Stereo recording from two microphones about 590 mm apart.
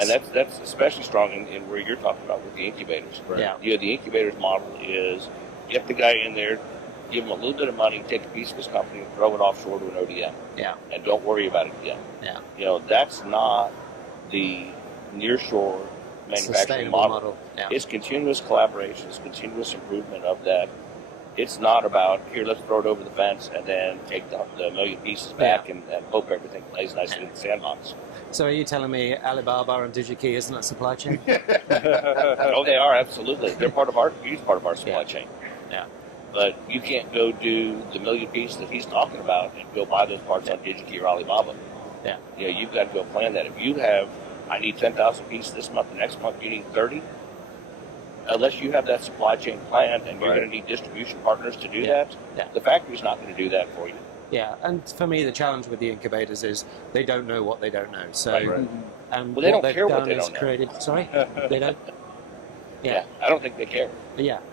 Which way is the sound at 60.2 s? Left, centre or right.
Right.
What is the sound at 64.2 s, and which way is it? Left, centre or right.
Speech, right.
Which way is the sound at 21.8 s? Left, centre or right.
Centre.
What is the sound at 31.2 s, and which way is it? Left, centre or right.
Speech, left.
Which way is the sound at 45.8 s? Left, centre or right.
Centre.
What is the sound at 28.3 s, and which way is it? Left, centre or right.
Speech, right.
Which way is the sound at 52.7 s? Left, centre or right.
Centre.